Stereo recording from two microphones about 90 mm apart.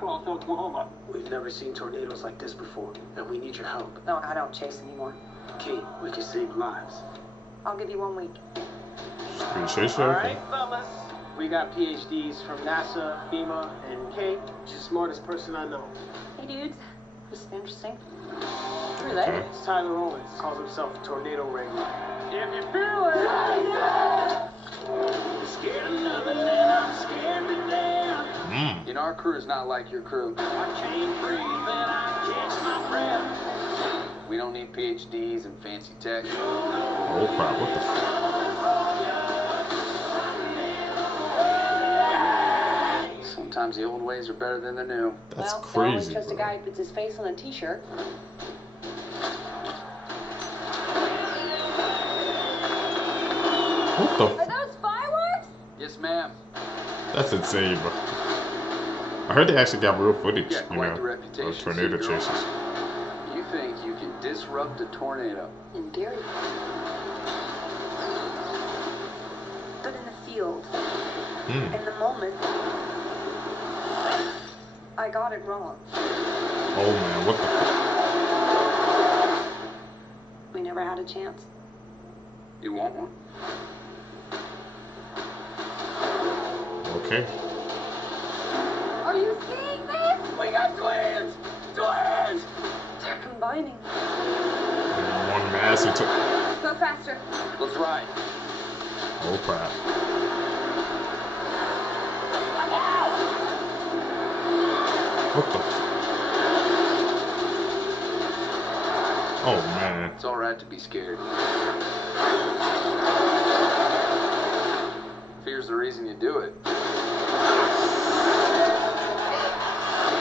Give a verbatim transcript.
across Oklahoma. We've never seen tornadoes like this before, and we need your help. No, I don't chase anymore. Kate, we can save lives. I'll give you one week. All right, fellas. We got P H Ds from NASA, FEMA, and Kate. She's the smartest person I know. Hey, dudes. This is interesting. Who are they? It's Tyler Owens. Calls himself Tornado Wrangler. If you feel it, I'm scared of nothing, and I'm scared to death. Mm. And our crew is not like your crew. I can't breathe, and I catch my breath. We don't need P H Ds and fancy tech. Oh crap! What the fuck? Sometimes the old ways are better than the new. That's well, crazy. Well, it's just bro. a guy who puts his face on a T-shirt. What the? Are those fireworks? Yes, ma'am. That's insane, bro. I heard they actually got real footage, yeah, you know, of tornado chases. You think you can disrupt a tornado? In theory. But in the field, hmm. in the moment, I got it wrong. Oh man, what the fuck? We never had a chance. You want one? Okay. Are you seeing this? We got twins! Twins! They're combining. One massive t- Go faster. Let's ride. Oh crap. What the? Oh man. It's alright to be scared. Fear's the reason you do it.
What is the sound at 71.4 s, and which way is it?
Speech, 10° right (ahead or behind).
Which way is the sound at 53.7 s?
15° right (ahead or behind).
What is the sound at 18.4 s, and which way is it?
Music, 15° right (ahead or behind).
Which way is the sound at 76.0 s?
15° right (ahead or behind).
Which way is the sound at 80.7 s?
5° right (ahead or behind).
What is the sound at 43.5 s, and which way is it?
Speech, 5° right (ahead or behind).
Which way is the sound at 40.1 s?
15° right (ahead or behind).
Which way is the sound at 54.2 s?
Centre (ahead or behind).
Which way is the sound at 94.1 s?
15° right (ahead or behind).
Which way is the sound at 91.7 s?
10° right (ahead or behind).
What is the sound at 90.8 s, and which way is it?
Speech, 10° right (ahead or behind).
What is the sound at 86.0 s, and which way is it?
Music, 15° right (ahead or behind).